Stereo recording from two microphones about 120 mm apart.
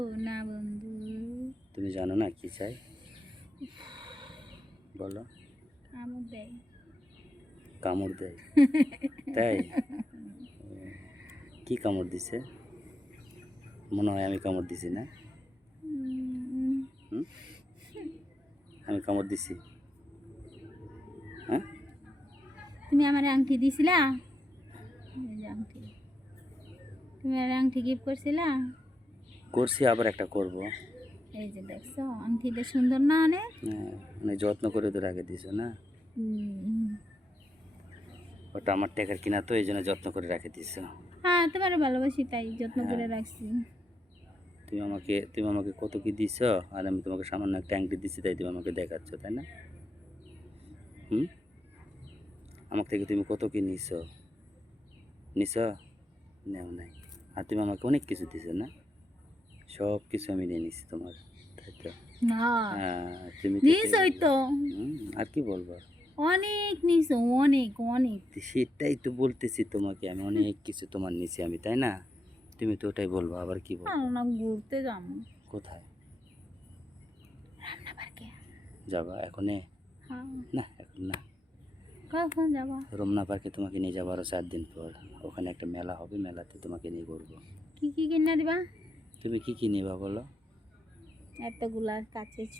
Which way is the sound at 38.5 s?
70° right (ahead or behind).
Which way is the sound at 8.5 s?
40° right (ahead or behind).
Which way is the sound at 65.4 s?
35° right (ahead or behind).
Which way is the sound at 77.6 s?
45° right (ahead or behind).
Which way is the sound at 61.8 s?
40° right (ahead or behind).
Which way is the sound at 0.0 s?
40° right (ahead or behind).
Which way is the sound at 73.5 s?
25° right (ahead or behind).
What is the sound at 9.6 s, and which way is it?
Speech, 35° right (ahead or behind).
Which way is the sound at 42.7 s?
55° right (ahead or behind).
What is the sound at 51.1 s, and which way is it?
Speech, 70° right (ahead or behind).